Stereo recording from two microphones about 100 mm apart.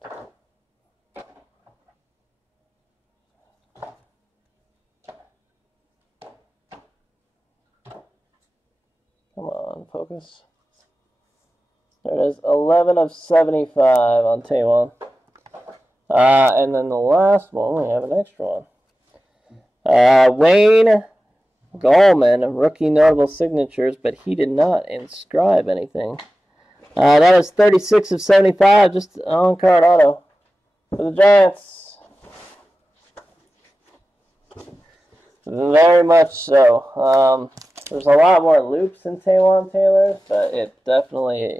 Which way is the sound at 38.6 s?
20° left (ahead or behind).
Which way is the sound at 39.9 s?
40° left (ahead or behind).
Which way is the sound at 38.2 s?
5° right (ahead or behind).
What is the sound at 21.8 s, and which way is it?
Speech, centre (ahead or behind).